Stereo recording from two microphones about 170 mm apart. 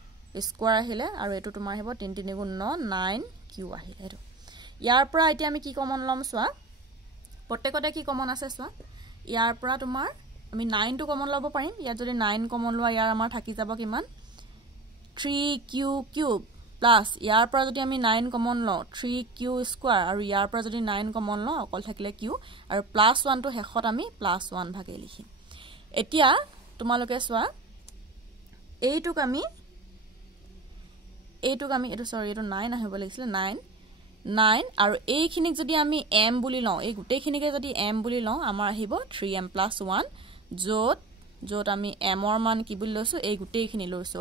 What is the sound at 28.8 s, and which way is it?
A woman's voice, 20° right (ahead or behind).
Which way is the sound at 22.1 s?
30° right (ahead or behind).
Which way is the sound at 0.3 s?
25° right (ahead or behind).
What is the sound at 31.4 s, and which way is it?
A woman's voice, 25° right (ahead or behind).